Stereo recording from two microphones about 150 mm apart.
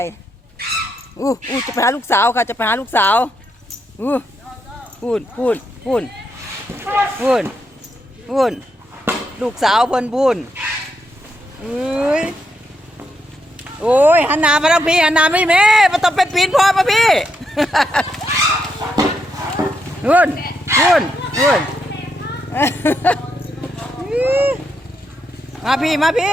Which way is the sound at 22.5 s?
15° left (ahead or behind).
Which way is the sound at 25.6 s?
Centre (ahead or behind).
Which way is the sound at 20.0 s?
10° right (ahead or behind).